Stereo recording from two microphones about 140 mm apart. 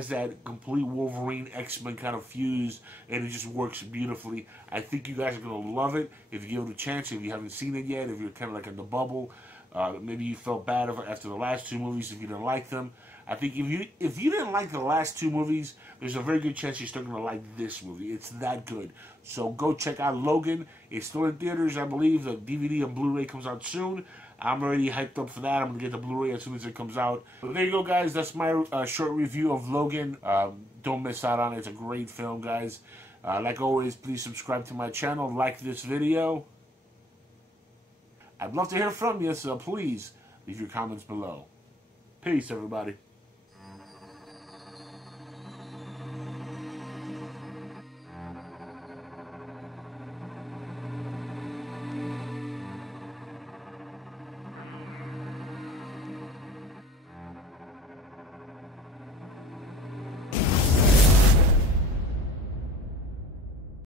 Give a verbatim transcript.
that complete Wolverine X-Men kind of fuse, and it just works beautifully. I think you guys are going to love it if you give it a chance. If you haven't seen it yet, if you're kind of like in the bubble, uh, maybe you felt bad after the last two movies if you didn't like them. I think if you if you didn't like the last two movies, there's a very good chance you're still going to like this movie. It's that good. So go check out Logan. It's still in theaters, I believe. The D V D and Blu-ray comes out soon. I'm already hyped up for that. I'm going to get the Blu-ray as soon as it comes out. But there you go, guys. That's my uh, short review of Logan. Um, don't miss out on it. It's a great film, guys. Uh, like always, please subscribe to my channel. Like this video. I'd love to hear from you, so please leave your comments below. Peace, everybody.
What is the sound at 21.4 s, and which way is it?
Speech, 15° right (ahead or behind).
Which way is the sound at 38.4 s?
20° right (ahead or behind).